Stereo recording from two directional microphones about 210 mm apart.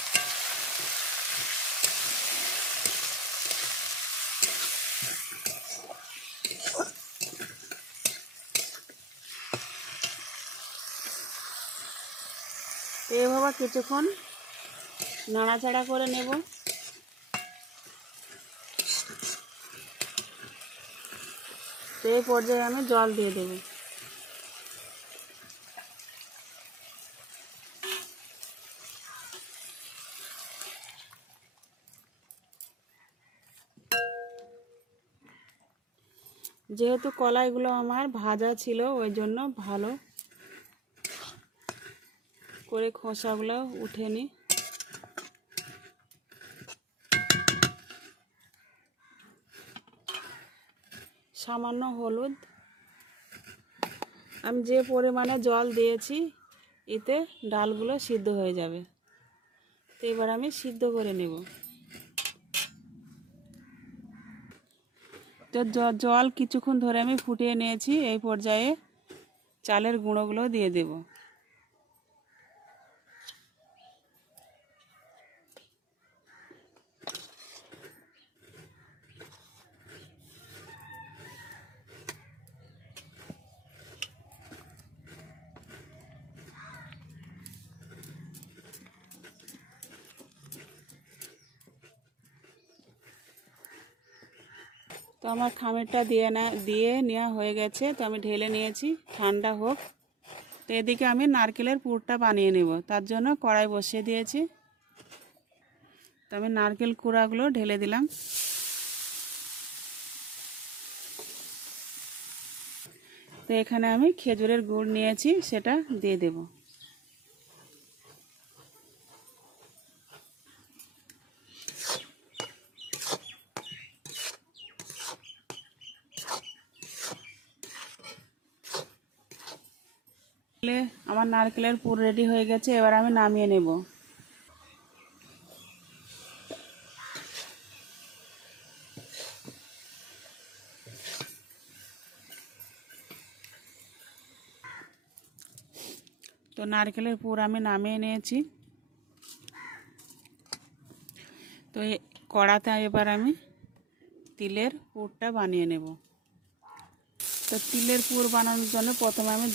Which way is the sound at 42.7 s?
30° right (ahead or behind).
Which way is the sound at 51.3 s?
20° right (ahead or behind).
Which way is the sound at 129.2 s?
5° right (ahead or behind).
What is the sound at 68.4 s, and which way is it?
Speech, 25° right (ahead or behind).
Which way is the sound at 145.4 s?
40° right (ahead or behind).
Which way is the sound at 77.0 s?
15° right (ahead or behind).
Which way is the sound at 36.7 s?
25° right (ahead or behind).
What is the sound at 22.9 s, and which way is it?
Speech, 20° right (ahead or behind).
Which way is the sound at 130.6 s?
45° right (ahead or behind).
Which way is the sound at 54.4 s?
25° right (ahead or behind).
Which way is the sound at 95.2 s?
25° right (ahead or behind).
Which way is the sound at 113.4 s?
45° right (ahead or behind).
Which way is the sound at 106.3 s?
45° right (ahead or behind).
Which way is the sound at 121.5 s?
Centre (ahead or behind).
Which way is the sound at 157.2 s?
Centre (ahead or behind).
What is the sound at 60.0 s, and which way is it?
A woman's voice, 30° right (ahead or behind).